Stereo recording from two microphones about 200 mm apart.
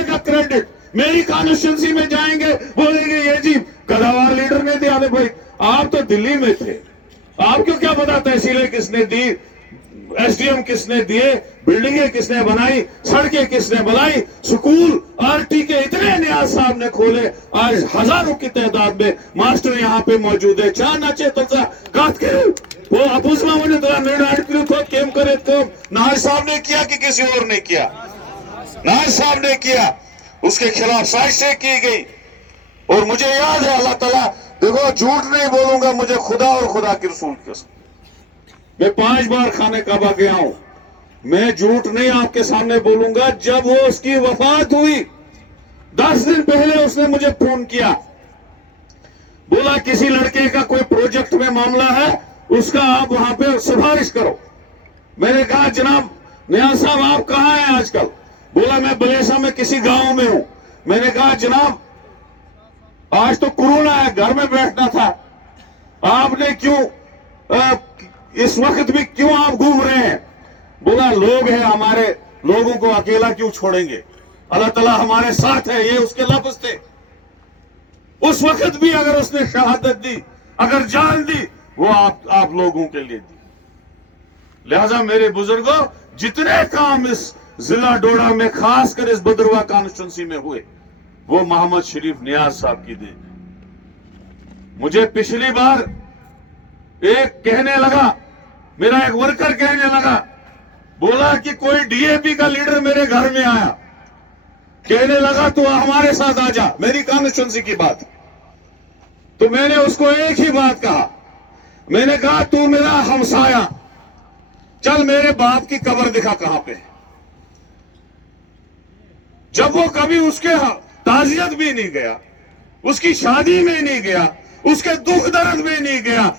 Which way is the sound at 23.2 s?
35° left (ahead or behind).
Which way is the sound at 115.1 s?
55° left (ahead or behind).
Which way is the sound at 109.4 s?
55° left (ahead or behind).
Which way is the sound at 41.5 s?
45° left (ahead or behind).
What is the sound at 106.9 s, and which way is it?
A man's voice, 50° left (ahead or behind).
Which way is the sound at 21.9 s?
30° right (ahead or behind).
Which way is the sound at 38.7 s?
50° left (ahead or behind).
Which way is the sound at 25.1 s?
45° left (ahead or behind).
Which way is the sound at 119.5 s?
60° left (ahead or behind).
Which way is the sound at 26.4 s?
35° right (ahead or behind).